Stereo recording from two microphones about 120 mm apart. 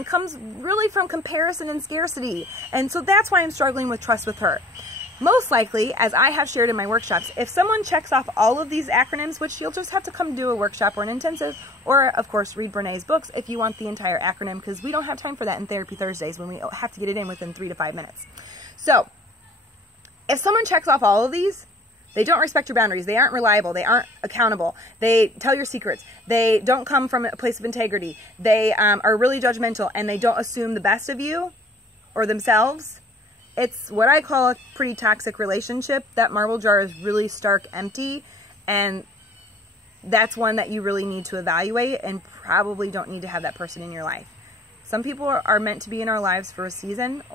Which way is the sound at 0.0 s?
30° right (ahead or behind).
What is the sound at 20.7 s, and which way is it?
Speech, 25° right (ahead or behind).